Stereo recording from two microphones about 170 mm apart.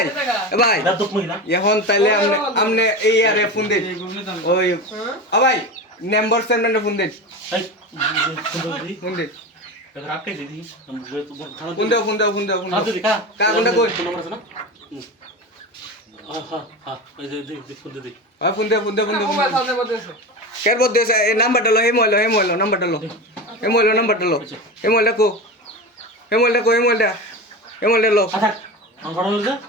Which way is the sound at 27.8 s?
60° left (ahead or behind).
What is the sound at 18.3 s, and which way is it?
Speech, 85° left.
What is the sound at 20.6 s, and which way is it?
A man's voice, 60° left (ahead or behind).